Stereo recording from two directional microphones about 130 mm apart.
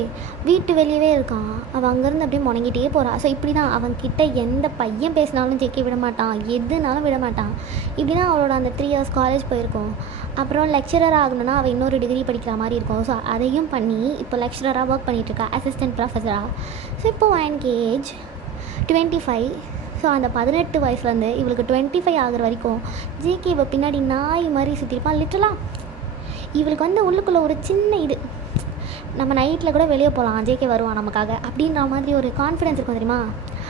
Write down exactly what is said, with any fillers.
வீட்டு வெளியவே இருக்கான். அவள் அங்கேருந்து அப்படியே முணங்கிட்டே போகிறான். ஸோ இப்படி தான் அவன்கிட்ட எந்த பையன் பேசினாலும் ஜெகே விட மாட்டான், எதுனாலும் விட மாட்டான். இப்படி தான் அவளோட அந்த த்ரீ இயர்ஸ் காலேஜ் போயிருக்கோம். அப்புறம் லெக்சரர் ஆகணுன்னா அவள் இன்னொரு டிகிரி படிக்கிற மாதிரி இருக்கும். ஸோ அதையும் பண்ணி இப்போ லெக்சரராக ஒர்க் பண்ணிகிட்ருக்கா, அசிஸ்டன்ட் ப்ரொஃபஸராக. ஸோ இப்போது எனக்கு ஏஜ் டுவெண்ட்டி ஃபைவ். ஸோ அந்த பதினெட்டு வயசுலேருந்து இவளுக்கு டுவெண்ட்டி ஃபைவ் ஆகிற வரைக்கும் ஜேகே இவள் பின்னாடி நாய் மாதிரி சுற்றிருப்பான். லிட்டரலாக இவளுக்கு வந்து உள்ளுக்குள்ளே ஒரு சின்ன இது, நம்ம நைட்டில் கூட வெளியே போகலாம், ஜேகே வருவான் நமக்காக அப்படின்ற மாதிரி ஒரு கான்ஃபிடென்ஸ் இருக்கும் தெரியுமா.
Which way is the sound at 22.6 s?
65° right (ahead or behind).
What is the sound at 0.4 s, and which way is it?
A woman's voice, 60° right (ahead or behind).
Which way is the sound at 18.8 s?
60° right (ahead or behind).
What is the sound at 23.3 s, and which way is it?
A woman's voice, 50° right (ahead or behind).